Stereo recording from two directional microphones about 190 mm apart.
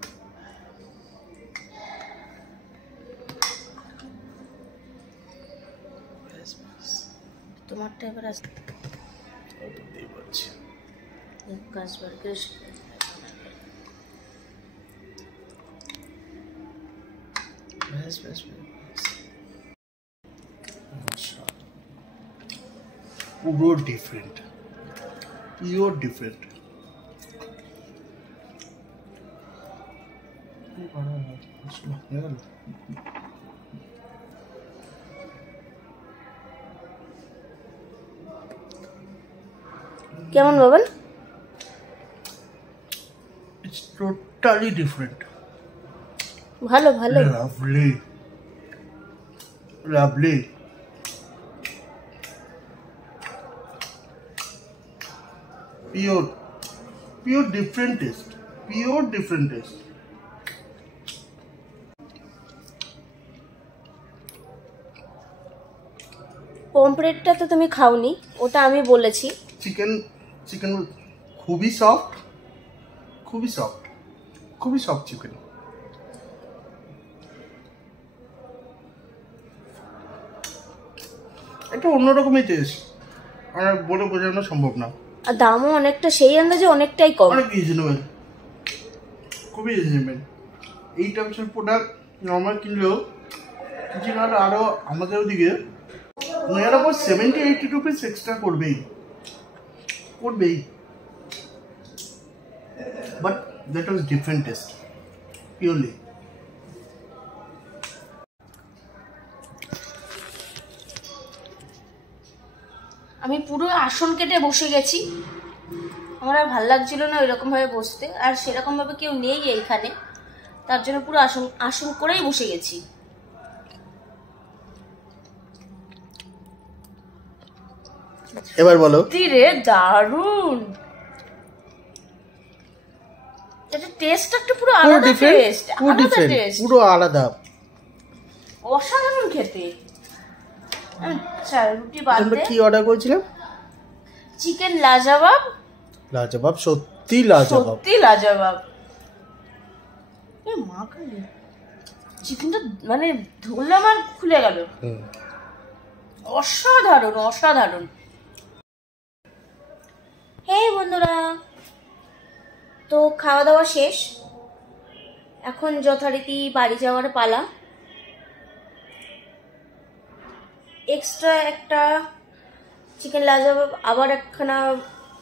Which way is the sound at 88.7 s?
Centre (ahead or behind).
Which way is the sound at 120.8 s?
Centre (ahead or behind).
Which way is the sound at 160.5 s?
Centre (ahead or behind).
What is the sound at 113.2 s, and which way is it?
A woman's voice, 5° left (ahead or behind).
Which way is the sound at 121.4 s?
15° left (ahead or behind).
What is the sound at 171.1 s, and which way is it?
A woman's voice, 5° left (ahead or behind).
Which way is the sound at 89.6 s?
Centre (ahead or behind).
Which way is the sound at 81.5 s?
Centre (ahead or behind).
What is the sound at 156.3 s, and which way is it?
Speech, 15° left (ahead or behind).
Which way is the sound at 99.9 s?
Centre (ahead or behind).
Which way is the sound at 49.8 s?
Centre (ahead or behind).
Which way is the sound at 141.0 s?
Centre (ahead or behind).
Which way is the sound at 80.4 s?
Centre (ahead or behind).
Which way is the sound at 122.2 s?
Centre (ahead or behind).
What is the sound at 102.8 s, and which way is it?
A man's voice, centre (ahead or behind).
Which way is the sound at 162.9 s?
Centre (ahead or behind).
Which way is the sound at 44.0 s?
Centre (ahead or behind).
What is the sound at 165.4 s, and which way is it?
A woman's voice, centre (ahead or behind).